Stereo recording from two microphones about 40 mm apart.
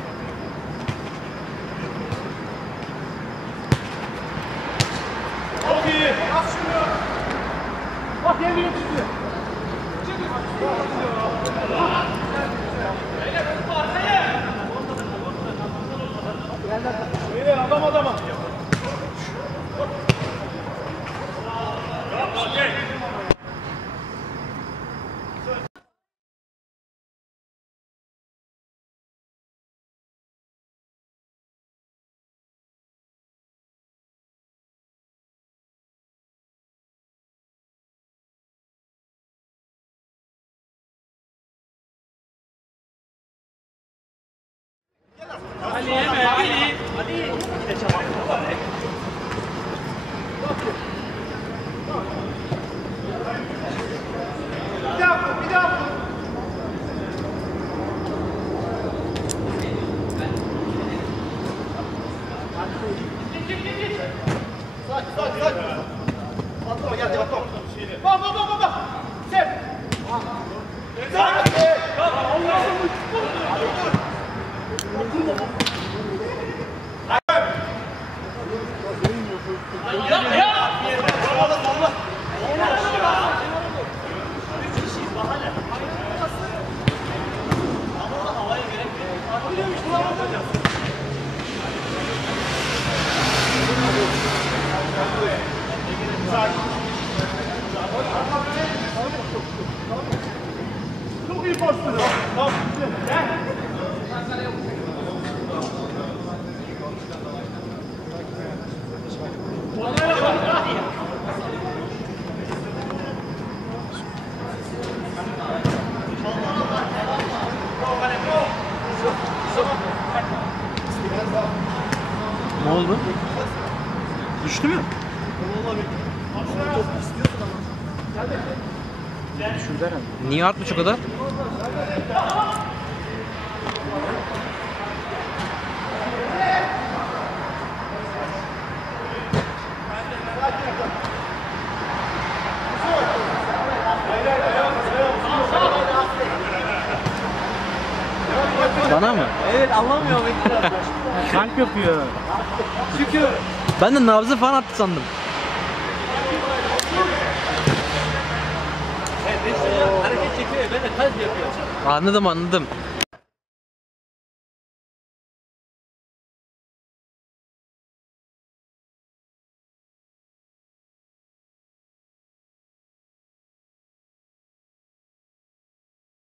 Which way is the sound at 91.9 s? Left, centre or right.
Centre.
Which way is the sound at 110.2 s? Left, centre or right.
Centre.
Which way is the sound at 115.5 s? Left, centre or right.
Centre.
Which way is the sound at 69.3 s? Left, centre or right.
Centre.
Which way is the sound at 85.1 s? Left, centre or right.
Centre.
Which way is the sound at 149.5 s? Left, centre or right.
Left.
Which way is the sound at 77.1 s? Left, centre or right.
Centre.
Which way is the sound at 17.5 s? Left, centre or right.
Centre.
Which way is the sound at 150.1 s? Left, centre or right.
Centre.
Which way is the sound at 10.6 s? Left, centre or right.
Centre.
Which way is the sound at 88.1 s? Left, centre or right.
Centre.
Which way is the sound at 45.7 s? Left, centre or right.
Centre.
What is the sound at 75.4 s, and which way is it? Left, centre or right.
Basketball bounce, centre.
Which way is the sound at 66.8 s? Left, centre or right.
Centre.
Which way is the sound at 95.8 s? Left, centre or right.
Centre.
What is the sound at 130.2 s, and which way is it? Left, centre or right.
Speech, centre.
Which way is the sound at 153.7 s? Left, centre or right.
Centre.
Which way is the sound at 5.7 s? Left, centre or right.
Centre.